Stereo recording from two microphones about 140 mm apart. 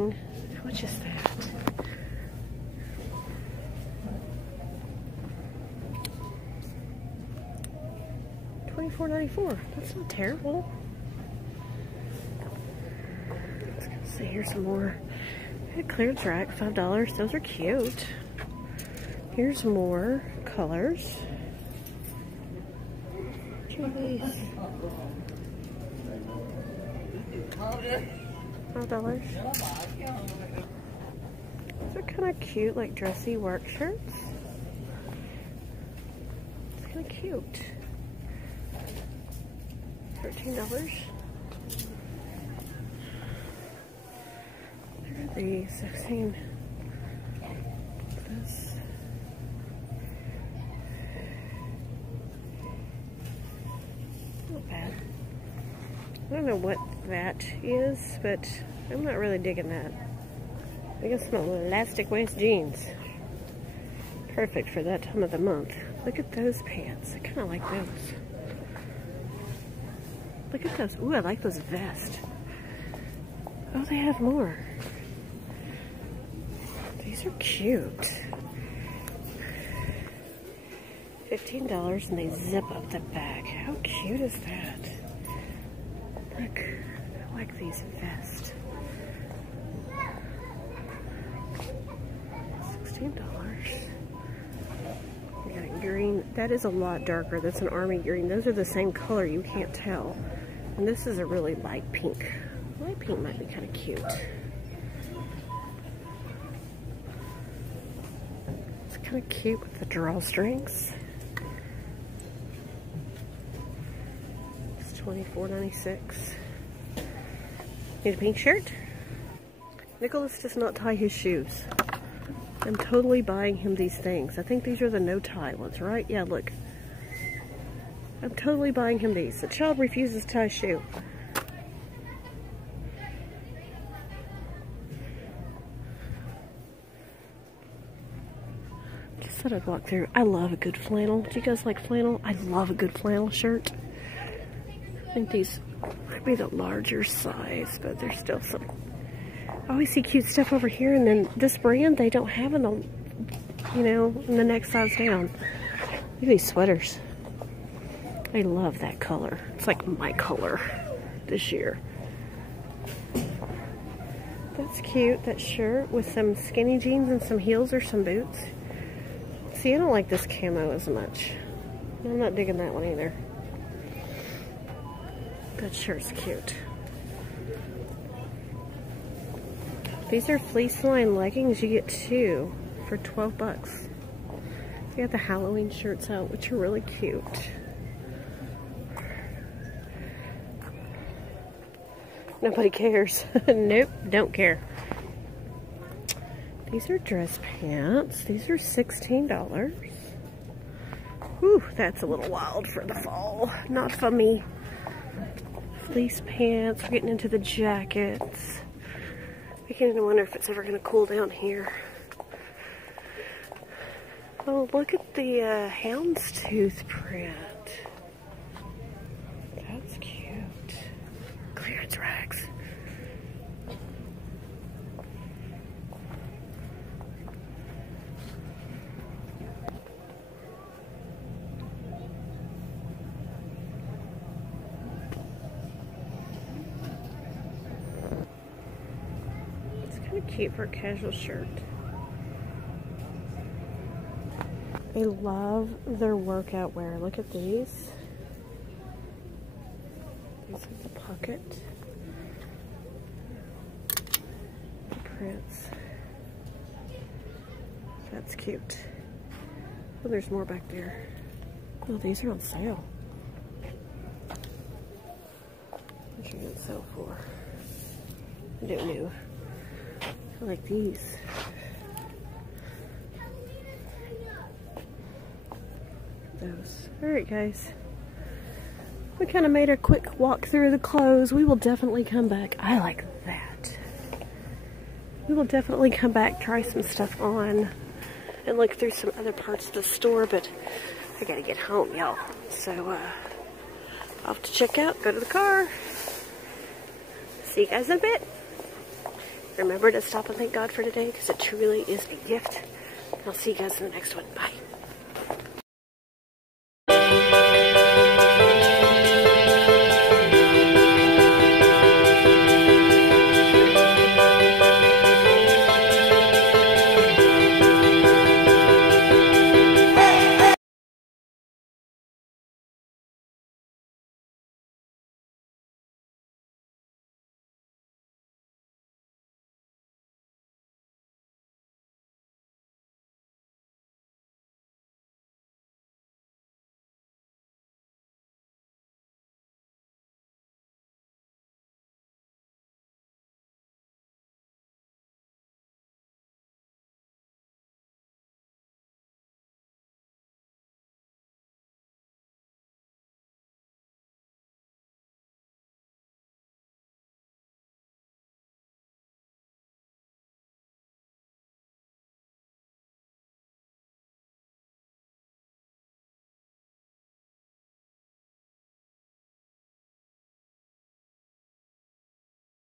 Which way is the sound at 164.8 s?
10° left (ahead or behind).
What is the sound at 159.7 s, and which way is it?
Speech, 5° left (ahead or behind).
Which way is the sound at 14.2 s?
20° left (ahead or behind).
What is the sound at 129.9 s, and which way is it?
Speech, 15° left (ahead or behind).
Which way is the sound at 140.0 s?
5° left (ahead or behind).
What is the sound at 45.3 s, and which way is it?
Speech, 20° left (ahead or behind).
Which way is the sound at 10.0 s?
30° left (ahead or behind).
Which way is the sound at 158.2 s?
15° left (ahead or behind).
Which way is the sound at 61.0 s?
15° left (ahead or behind).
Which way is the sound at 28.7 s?
Centre (ahead or behind).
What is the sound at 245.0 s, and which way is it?
A woman's voice, 10° left (ahead or behind).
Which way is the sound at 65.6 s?
15° left (ahead or behind).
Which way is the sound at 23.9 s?
20° left (ahead or behind).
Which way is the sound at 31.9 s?
10° left (ahead or behind).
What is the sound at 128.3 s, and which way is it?
Speech, 15° left (ahead or behind).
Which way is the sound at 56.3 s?
5° left (ahead or behind).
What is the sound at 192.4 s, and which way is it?
Speech, 15° left (ahead or behind).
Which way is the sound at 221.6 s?
20° left (ahead or behind).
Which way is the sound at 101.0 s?
20° left (ahead or behind).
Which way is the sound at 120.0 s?
15° left (ahead or behind).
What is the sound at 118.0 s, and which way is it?
Speech, 15° left (ahead or behind).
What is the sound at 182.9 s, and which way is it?
Speech, 5° right (ahead or behind).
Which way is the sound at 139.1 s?
25° left (ahead or behind).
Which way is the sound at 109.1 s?
25° left (ahead or behind).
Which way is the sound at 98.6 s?
20° left (ahead or behind).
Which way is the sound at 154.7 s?
15° right (ahead or behind).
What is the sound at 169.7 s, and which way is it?
Speech, 20° left (ahead or behind).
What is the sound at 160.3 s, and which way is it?
Speech, 10° right (ahead or behind).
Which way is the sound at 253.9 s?
35° left (ahead or behind).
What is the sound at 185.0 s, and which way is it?
Speech, 15° left (ahead or behind).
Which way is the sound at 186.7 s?
20° left (ahead or behind).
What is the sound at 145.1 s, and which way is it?
Speech, 30° left (ahead or behind).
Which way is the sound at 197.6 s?
25° left (ahead or behind).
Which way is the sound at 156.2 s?
25° left (ahead or behind).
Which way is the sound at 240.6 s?
5° left (ahead or behind).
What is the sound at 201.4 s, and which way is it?
A woman's voice, 20° left (ahead or behind).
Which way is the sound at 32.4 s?
20° left (ahead or behind).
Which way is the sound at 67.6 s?
20° right (ahead or behind).